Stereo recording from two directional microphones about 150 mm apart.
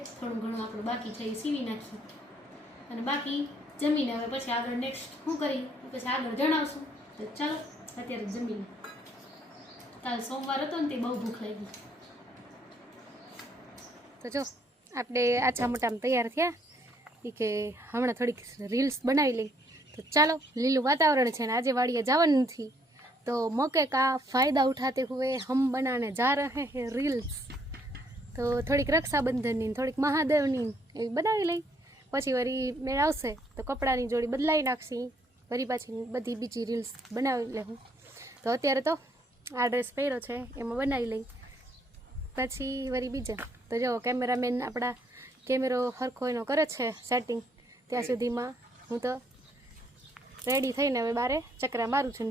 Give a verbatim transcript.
થોડું ઘણું આપણે બાકી છે એ સીવી નાખીએ અને બાકી જમીને હવે પછી આગળ નેક્સ્ટ શું કરી પછી આગળ જણાવશું. તો ચાલો અત્યારે જમીને. કાલ સોમવાર હતો ને તે બહુ ભૂખ લાગી. તો જો આપણે આછા મોટામાં તૈયાર થયા એ કે હમણાં થોડીક રીલ્સ બનાવી લઈ. તો ચાલો લીલું વાતાવરણ છે ને આજે વાડીએ જવાનું નથી તો મौके का फ़ायदा उठाते हुए हम बनाने जा रहे हैं રીલ્સ. તો થોડીક રક્ષાબંધનની થોડીક મહાદેવની એ બનાવી લઈ પછી વળી મેળ આવશે તો કપડાની જોડી બદલાઈ નાખશી વળી પાછી બધી બીજી રીલ્સ બનાવી લઉં. તો અત્યારે તો આ ડ્રેસ પહેર્યો છે એમાં બનાવી લઈ પછી વળી બીજા. તો જો કેમેરામેન આપણા કેમેરો હરખો એનો કરે છે સેટિંગ ત્યાં સુધીમાં હું તો રેડી થઈને હવે બારે ચકરા મારું છું.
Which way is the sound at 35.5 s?
20° right (ahead or behind).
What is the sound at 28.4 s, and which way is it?
Speech, 20° right (ahead or behind).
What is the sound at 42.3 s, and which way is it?
Speech, 15° right (ahead or behind).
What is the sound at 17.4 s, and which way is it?
Speech, 20° right (ahead or behind).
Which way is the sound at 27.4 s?
90° right.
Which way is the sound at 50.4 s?
20° right (ahead or behind).